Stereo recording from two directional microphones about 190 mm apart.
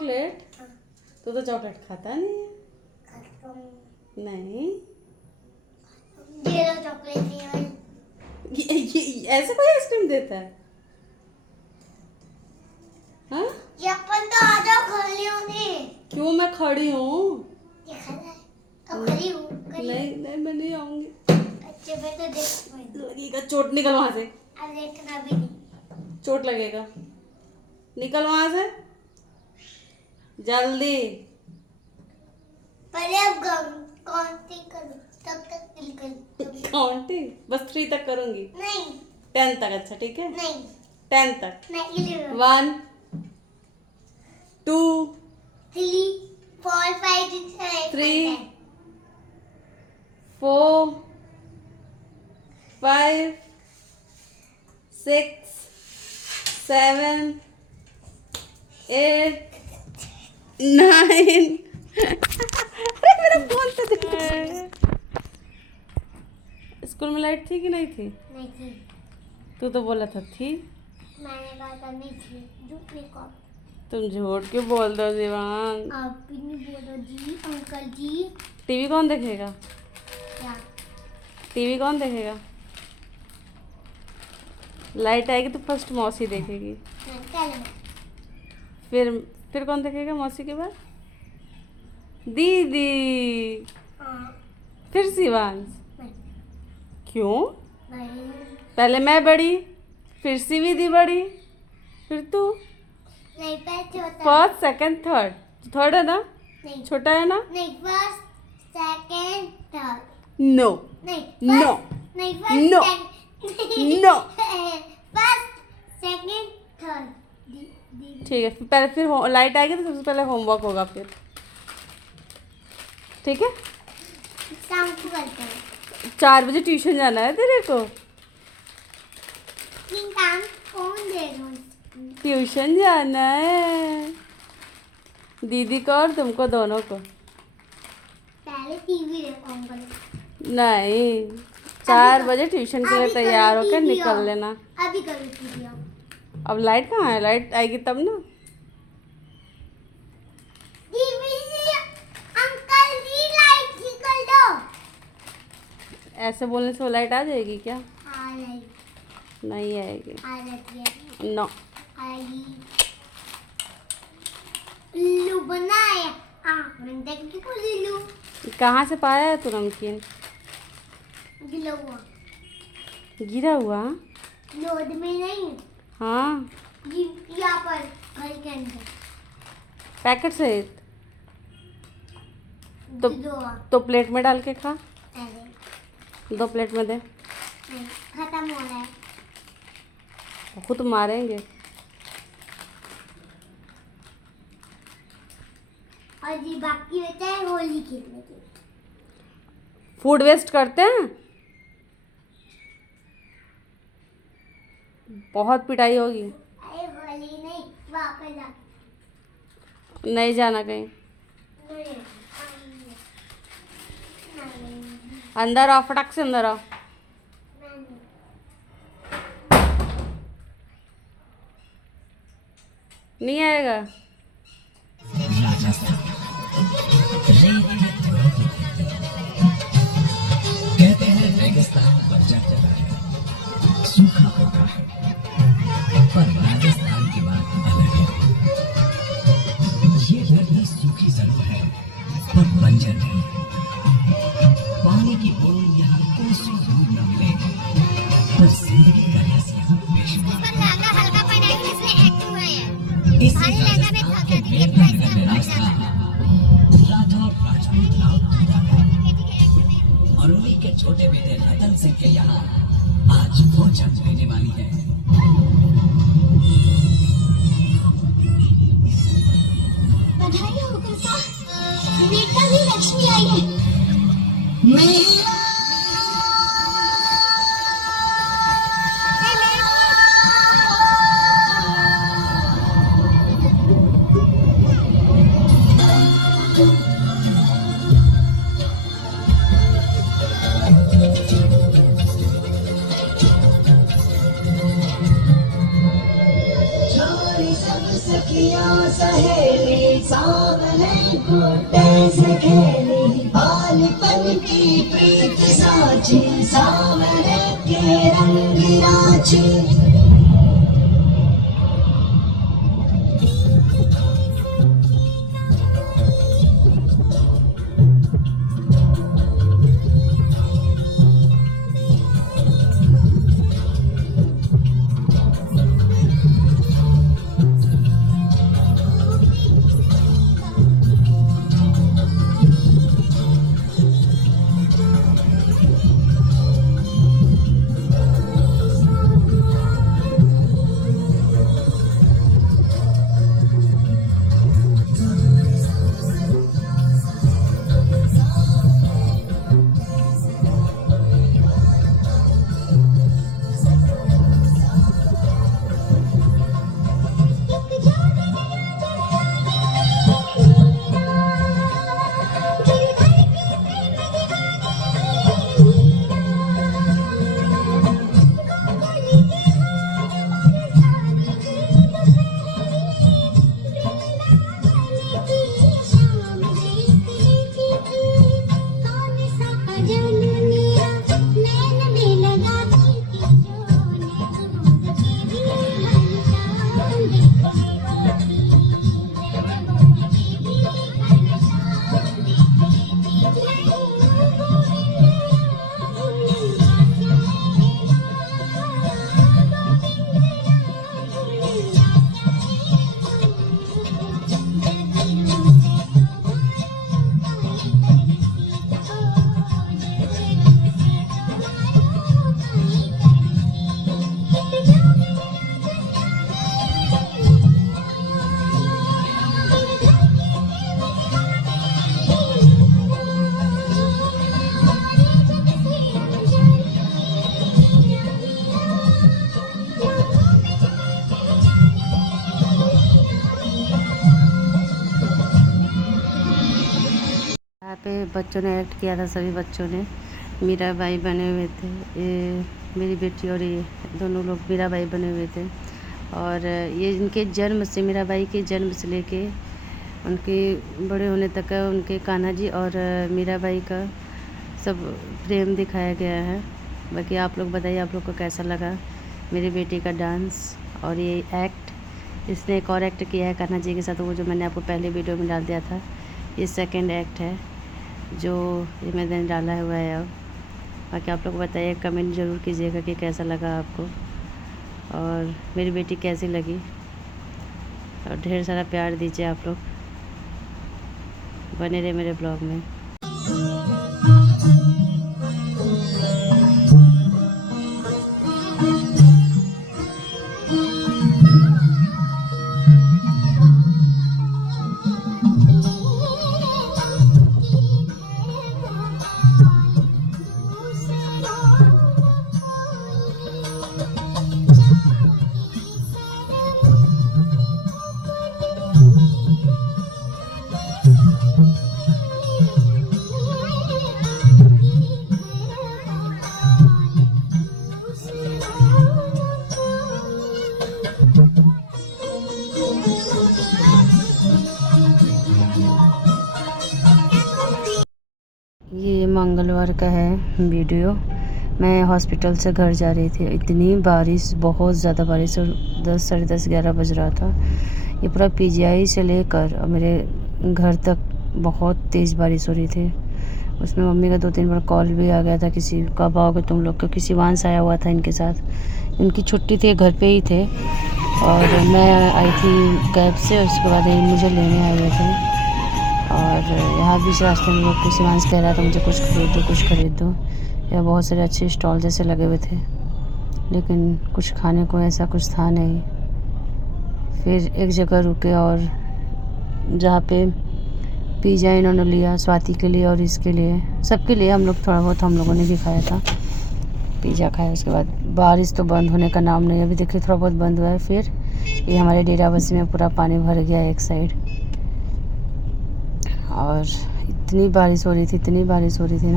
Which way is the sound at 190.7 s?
10° left (ahead or behind).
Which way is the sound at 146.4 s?
15° left (ahead or behind).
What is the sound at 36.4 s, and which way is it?
A woman's voice, 25° right (ahead or behind).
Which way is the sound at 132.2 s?
15° left (ahead or behind).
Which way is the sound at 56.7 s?
20° right (ahead or behind).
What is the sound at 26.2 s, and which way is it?
A woman's voice, 25° right (ahead or behind).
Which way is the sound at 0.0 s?
20° right (ahead or behind).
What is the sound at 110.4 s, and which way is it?
A child's voice, 5° left (ahead or behind).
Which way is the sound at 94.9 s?
5° left (ahead or behind).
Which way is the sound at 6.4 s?
Centre (ahead or behind).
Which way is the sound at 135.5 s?
15° left (ahead or behind).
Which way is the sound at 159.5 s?
10° left (ahead or behind).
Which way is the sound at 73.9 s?
25° left (ahead or behind).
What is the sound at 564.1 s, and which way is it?
Speech, 20° right (ahead or behind).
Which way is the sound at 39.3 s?
25° right (ahead or behind).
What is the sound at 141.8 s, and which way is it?
A woman's voice, 15° left (ahead or behind).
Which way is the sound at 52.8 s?
20° right (ahead or behind).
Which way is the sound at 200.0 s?
10° left (ahead or behind).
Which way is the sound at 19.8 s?
25° right (ahead or behind).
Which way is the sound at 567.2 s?
20° right (ahead or behind).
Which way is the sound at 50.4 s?
20° right (ahead or behind).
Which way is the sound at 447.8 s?
5° right (ahead or behind).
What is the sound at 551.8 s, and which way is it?
Speech, 35° right (ahead or behind).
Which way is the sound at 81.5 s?
5° left (ahead or behind).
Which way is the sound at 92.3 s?
5° left (ahead or behind).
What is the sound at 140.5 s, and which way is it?
A woman's voice, 15° left (ahead or behind).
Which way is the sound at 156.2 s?
10° left (ahead or behind).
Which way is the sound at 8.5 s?
20° right (ahead or behind).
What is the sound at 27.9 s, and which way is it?
A woman's voice, 25° right (ahead or behind).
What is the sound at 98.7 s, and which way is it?
A woman's voice, 10° left (ahead or behind).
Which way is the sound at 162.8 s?
15° left (ahead or behind).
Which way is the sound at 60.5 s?
45° left (ahead or behind).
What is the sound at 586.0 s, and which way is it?
Speech, 20° right (ahead or behind).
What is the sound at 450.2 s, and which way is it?
Speech, 10° right (ahead or behind).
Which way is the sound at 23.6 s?
25° right (ahead or behind).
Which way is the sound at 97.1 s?
10° left (ahead or behind).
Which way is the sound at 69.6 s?
30° left (ahead or behind).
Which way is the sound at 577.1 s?
25° right (ahead or behind).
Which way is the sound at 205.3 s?
10° left (ahead or behind).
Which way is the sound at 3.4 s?
Centre (ahead or behind).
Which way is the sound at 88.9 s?
5° left (ahead or behind).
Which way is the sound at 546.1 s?
Centre (ahead or behind).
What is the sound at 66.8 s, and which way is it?
A woman's voice, 25° left (ahead or behind).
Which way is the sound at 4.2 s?
20° right (ahead or behind).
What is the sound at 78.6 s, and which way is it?
Speech, 5° left (ahead or behind).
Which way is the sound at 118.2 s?
15° left (ahead or behind).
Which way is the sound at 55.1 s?
20° right (ahead or behind).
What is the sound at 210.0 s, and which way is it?
A woman's voice, 5° left (ahead or behind).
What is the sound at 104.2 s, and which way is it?
A woman's voice, 10° left (ahead or behind).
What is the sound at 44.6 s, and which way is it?
Speech, 20° right (ahead or behind).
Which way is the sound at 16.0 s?
25° right (ahead or behind).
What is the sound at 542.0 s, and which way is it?
Speech, 15° right (ahead or behind).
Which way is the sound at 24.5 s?
Centre (ahead or behind).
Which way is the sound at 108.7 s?
15° left (ahead or behind).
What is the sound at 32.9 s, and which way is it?
A child's voice, centre (ahead or behind).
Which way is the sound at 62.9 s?
40° right (ahead or behind).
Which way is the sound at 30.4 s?
20° right (ahead or behind).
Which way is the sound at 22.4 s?
25° right (ahead or behind).